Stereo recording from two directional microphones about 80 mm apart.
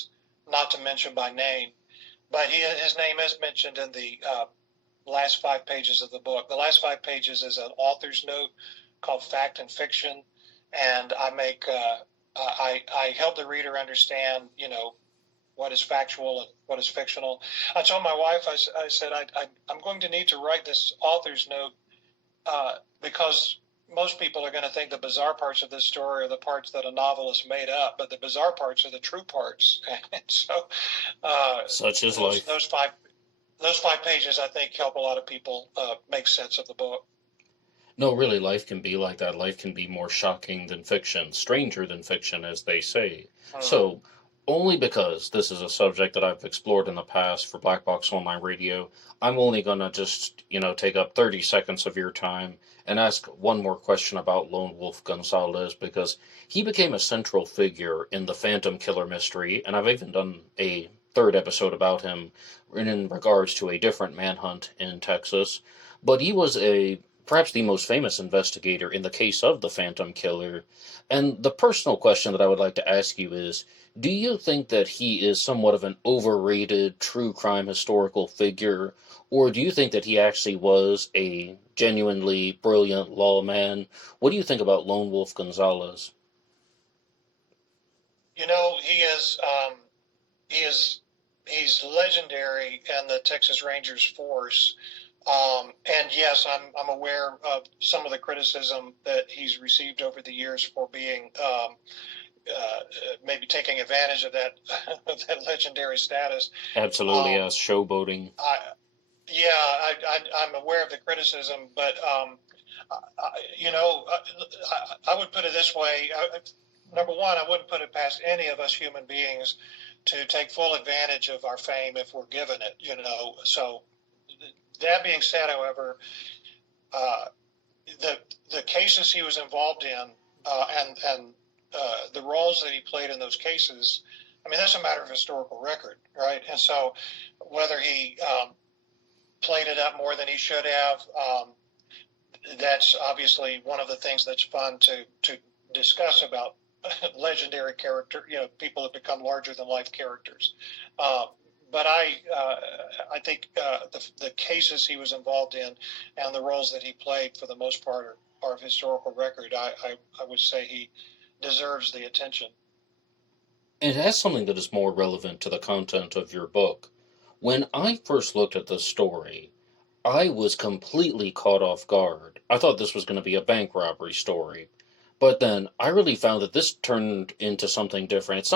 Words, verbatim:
not to mention by name, but he, his name is mentioned in the uh, last five pages of the book. The last five pages is an author's note called Fact and Fiction, and I make uh, I, I help the reader understand, you know, what is factual and what is fictional. I told my wife, I, I said, I, I, I'm going to need to write this author's note uh, because most people are going to think the bizarre parts of this story are the parts that a novelist made up, but the bizarre parts are the true parts. And so, uh, such as those, life. Those five, those five pages, I think, help a lot of people uh, make sense of the book. No, really, life can be like that. Life can be more shocking than fiction, stranger than fiction, as they say. Hmm. So, only because this is a subject that I've explored in the past for Black Box Online Radio, I'm only going to just, you know, take up thirty seconds of your time and ask one more question about Lone Wolf Gonzalez, because he became a central figure in the Phantom Killer mystery, and I've even done a third episode about him in regards to a different manhunt in Texas. But he was a perhaps the most famous investigator in the case of the Phantom Killer. And the personal question that I would like to ask you is, do you think that he is somewhat of an overrated true crime historical figure, or do you think that he actually was a genuinely brilliant lawman? What do you think about Lone Wolf Gonzalez? You know, he is, um, he is, he's legendary in the Texas Rangers force. Um, and yes, I'm, I'm aware of some of the criticism that he's received over the years for being, um, uh, maybe taking advantage of that, of that legendary status. Absolutely. Um, yes. Showboating. I, yeah, I, I, I'm aware of the criticism, but, um, I, you know, I, I would put it this way. I, number one, I wouldn't put it past any of us human beings to take full advantage of our fame if we're given it, you know, so, that being said, however, uh, the the cases he was involved in uh, and and uh, the roles that he played in those cases, I mean, that's a matter of historical record, right? And so whether he um, played it up more than he should have, um, that's obviously one of the things that's fun to, to discuss about legendary character, you know, people that become larger than life characters. Um, But I, uh, I think uh, the, the cases he was involved in and the roles that he played, for the most part, are, are of historical record. I, I, I would say he deserves the attention. It has something that is more relevant to the content of your book. When I first looked at this story, I was completely caught off guard. I thought this was going to be a bank robbery story. But then I really found that this turned into something different. It's not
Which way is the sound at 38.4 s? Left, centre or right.
Right.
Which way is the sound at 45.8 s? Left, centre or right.
Right.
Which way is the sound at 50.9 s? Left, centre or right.
Right.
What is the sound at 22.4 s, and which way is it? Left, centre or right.
A man's voice, right.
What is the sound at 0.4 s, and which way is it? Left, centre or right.
Speech, right.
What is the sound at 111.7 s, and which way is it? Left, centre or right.
A man's voice, right.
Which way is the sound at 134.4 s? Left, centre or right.
Right.